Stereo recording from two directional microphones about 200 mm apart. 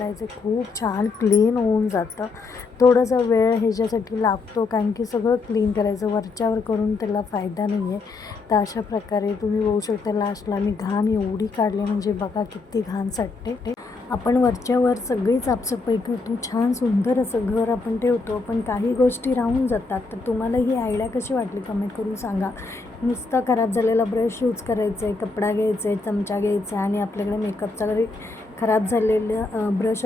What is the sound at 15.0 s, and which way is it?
A woman's voice, 15° left (ahead or behind).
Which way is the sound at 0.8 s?
15° left (ahead or behind).